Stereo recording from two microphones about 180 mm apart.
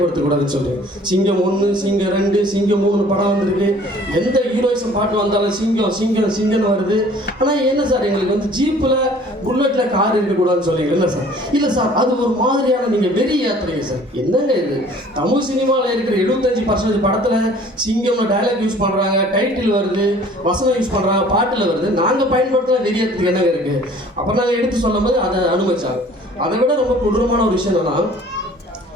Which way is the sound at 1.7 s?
25° right (ahead or behind).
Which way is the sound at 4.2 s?
25° right (ahead or behind).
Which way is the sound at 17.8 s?
25° right (ahead or behind).